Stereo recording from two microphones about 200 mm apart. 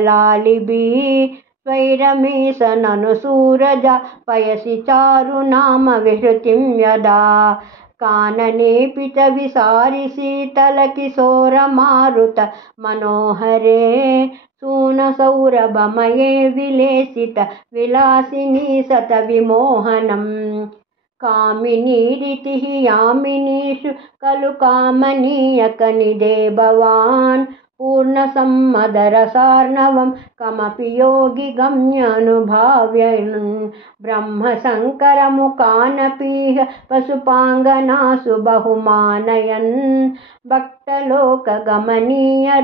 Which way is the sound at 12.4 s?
20° right (ahead or behind).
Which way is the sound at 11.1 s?
35° right (ahead or behind).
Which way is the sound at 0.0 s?
15° right (ahead or behind).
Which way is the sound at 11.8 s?
15° right (ahead or behind).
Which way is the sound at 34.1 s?
25° right (ahead or behind).